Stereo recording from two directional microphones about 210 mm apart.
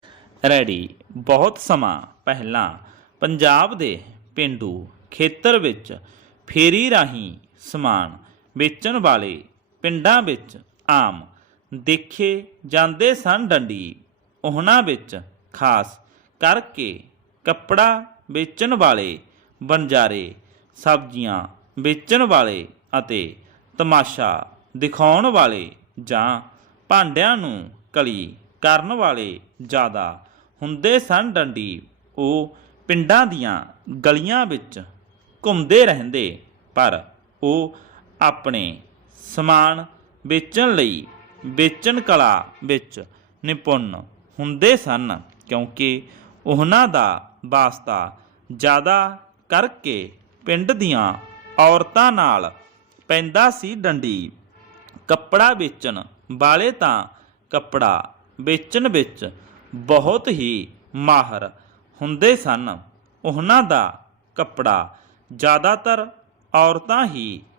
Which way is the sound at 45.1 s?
45° right (ahead or behind).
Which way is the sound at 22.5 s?
40° right (ahead or behind).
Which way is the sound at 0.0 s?
30° right (ahead or behind).